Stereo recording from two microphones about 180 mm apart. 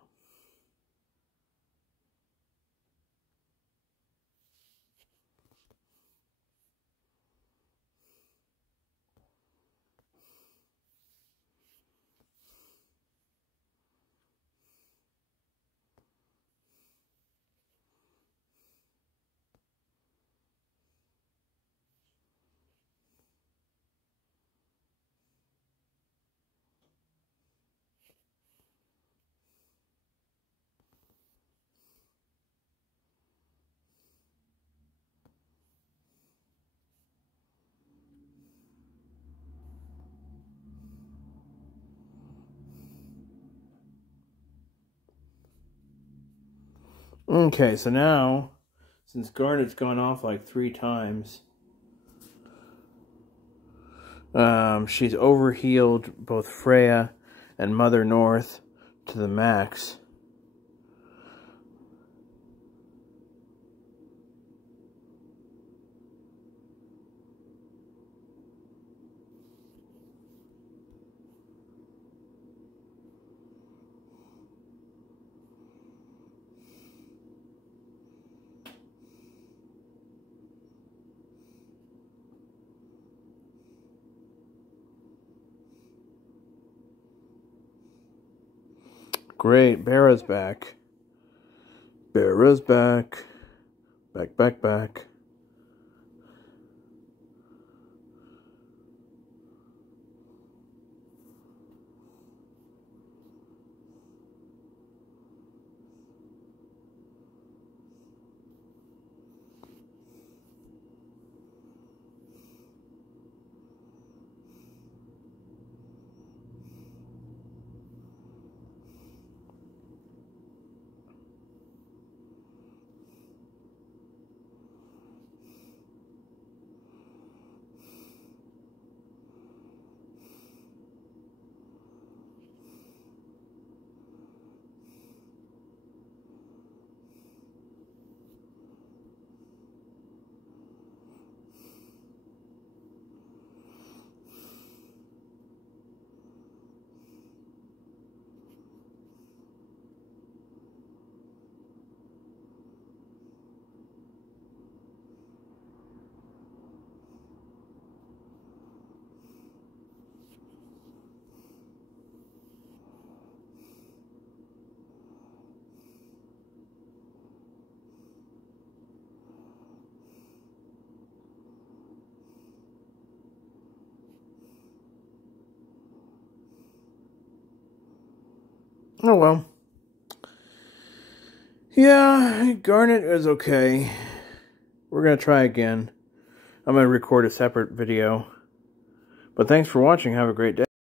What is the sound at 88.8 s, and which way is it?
Speech, 20° left (ahead or behind).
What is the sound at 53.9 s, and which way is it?
Speech, 20° left (ahead or behind).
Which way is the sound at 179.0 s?
20° left (ahead or behind).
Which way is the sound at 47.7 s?
20° left (ahead or behind).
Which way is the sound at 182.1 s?
15° left (ahead or behind).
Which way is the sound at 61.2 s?
20° left (ahead or behind).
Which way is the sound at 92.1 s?
20° left (ahead or behind).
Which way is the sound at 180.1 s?
20° left (ahead or behind).